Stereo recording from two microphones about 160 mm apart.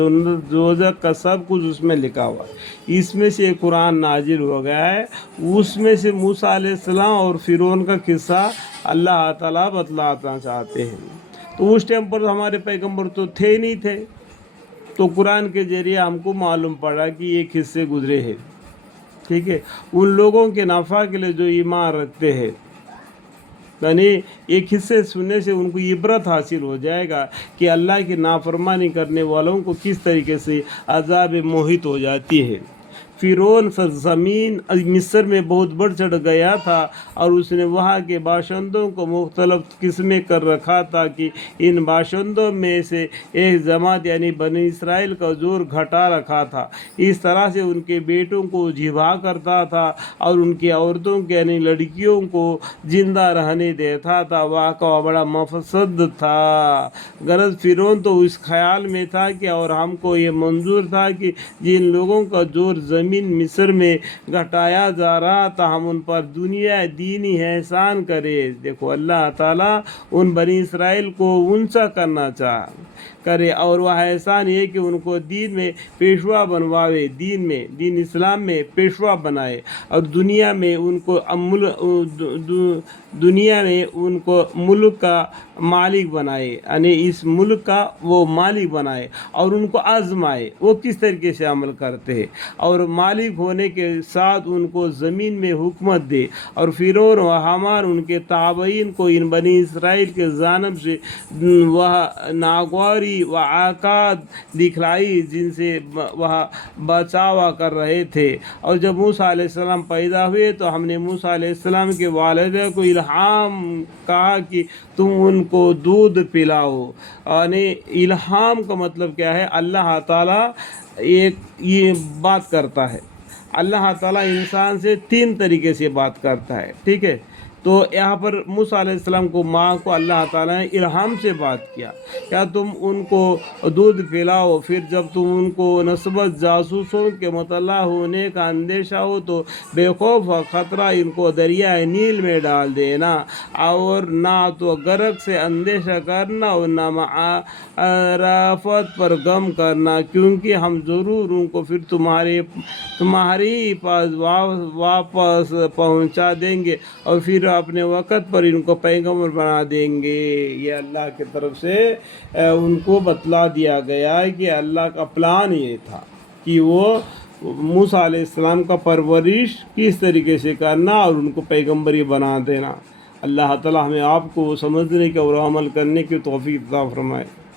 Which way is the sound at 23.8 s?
45° left (ahead or behind).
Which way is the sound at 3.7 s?
50° left (ahead or behind).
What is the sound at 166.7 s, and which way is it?
Speech, 40° left (ahead or behind).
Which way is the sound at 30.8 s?
45° left (ahead or behind).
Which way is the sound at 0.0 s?
35° left (ahead or behind).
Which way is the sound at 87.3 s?
45° left (ahead or behind).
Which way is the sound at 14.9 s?
50° left (ahead or behind).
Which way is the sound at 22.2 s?
45° left (ahead or behind).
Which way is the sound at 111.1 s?
50° left (ahead or behind).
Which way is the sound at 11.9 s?
45° left (ahead or behind).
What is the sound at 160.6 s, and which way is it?
Speech, 55° left (ahead or behind).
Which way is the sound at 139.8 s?
50° left (ahead or behind).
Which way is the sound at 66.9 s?
20° left (ahead or behind).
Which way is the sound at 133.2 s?
55° left (ahead or behind).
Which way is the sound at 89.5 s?
45° left (ahead or behind).